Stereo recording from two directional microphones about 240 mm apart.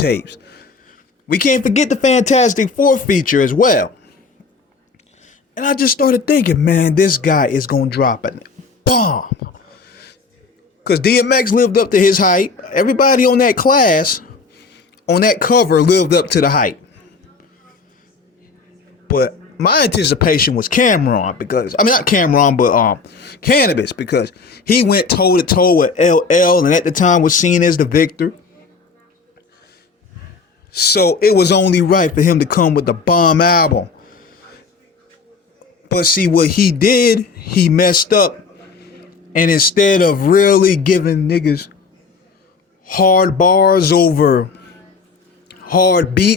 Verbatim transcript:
tapes. We can't forget the Fantastic Four feature as well. And I just started thinking, man, this guy is going to drop a bomb. Because D M X lived up to his hype. Everybody on that class, on that cover, lived up to the hype. But my anticipation was Cameron, because, I mean, not Cameron, but um, Cannabis, because he went toe-to-toe with L L, and at the time was seen as the victor. So it was only right for him to come with the bomb album. But see, what he did, he messed up. And instead of really giving niggas hard bars over hard beats,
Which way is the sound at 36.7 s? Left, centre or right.
Left.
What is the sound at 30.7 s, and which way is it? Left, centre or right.
Speech, left.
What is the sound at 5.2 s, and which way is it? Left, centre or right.
A man's voice, left.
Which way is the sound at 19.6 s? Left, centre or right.
Left.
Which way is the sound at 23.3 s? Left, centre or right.
Left.